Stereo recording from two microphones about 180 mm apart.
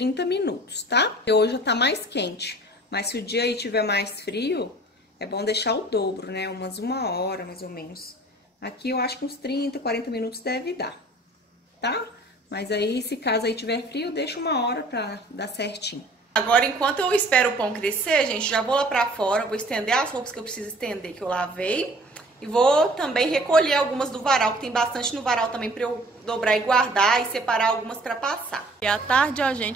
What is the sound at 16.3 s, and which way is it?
A woman's voice, 5° left (ahead or behind).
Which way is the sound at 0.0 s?
70° left (ahead or behind).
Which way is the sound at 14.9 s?
70° left (ahead or behind).